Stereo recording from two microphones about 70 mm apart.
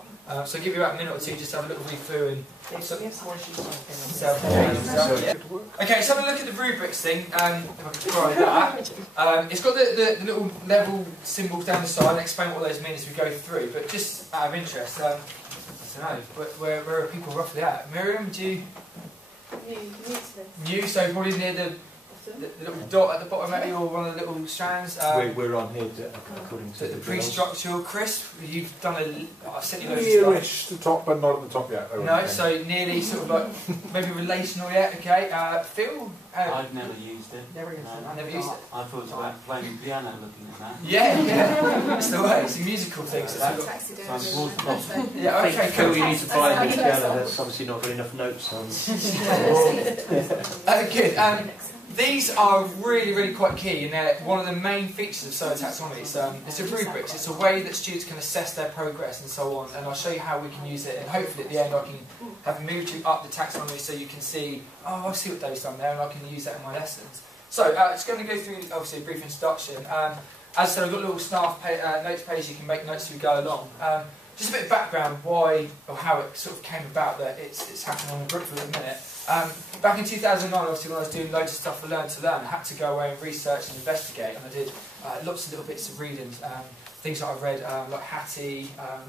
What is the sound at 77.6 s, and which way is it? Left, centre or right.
Speech, centre.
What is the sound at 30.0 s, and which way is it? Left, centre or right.
A man's voice, centre.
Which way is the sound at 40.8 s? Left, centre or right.
Centre.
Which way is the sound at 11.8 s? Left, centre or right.
Centre.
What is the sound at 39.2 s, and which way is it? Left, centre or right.
Speech, right.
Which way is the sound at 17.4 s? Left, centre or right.
Centre.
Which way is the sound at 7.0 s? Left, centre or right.
Centre.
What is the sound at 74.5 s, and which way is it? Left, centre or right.
Speech, centre.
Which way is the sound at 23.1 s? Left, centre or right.
Centre.